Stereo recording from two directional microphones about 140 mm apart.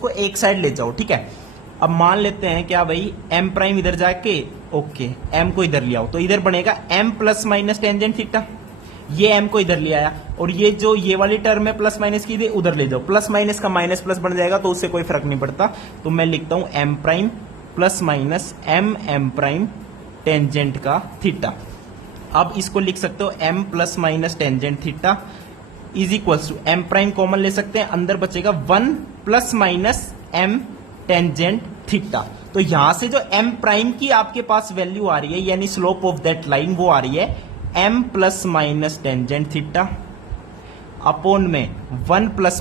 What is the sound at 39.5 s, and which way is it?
Speech, 55° right (ahead or behind).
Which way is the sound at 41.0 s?
40° right (ahead or behind).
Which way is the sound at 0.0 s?
25° right (ahead or behind).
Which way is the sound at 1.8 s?
45° right (ahead or behind).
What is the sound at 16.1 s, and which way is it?
Speech, 45° right (ahead or behind).